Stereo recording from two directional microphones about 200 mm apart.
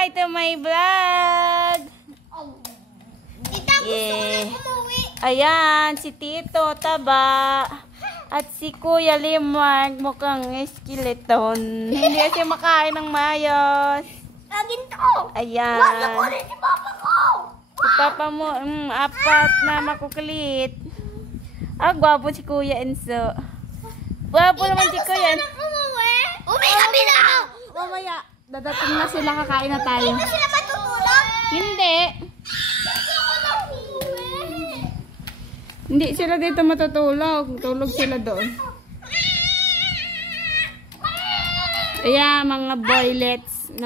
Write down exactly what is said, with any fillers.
to my vlog. Tita, gusto yeah. ko na umuwi. Ayan, si Tito Taba at si Kuya Limag mukhang skeleton. Hindi kasi makain ng mayos. Lagin to. Ayan. Wala ko rin si Papa ko. Si Papa mo, mm, apat na makukulit. Ah, gwapo si Kuya Enzo. Gwapo naman si Kuya. Tita, gusto na umuwi. Uwi kami na. Mamaya, dadating na sila, kakain na tayo. Hindi sila matutulog? Hindi. Hindi sila dito matutulog. Tulog sila doon. Ayan, mga boylets.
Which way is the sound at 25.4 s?
25° left (ahead or behind).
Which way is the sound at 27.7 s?
15° right (ahead or behind).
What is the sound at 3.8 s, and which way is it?
Child singing, 5° left (ahead or behind).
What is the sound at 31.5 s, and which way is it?
Speech, centre (ahead or behind).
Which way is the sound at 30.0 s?
10° left (ahead or behind).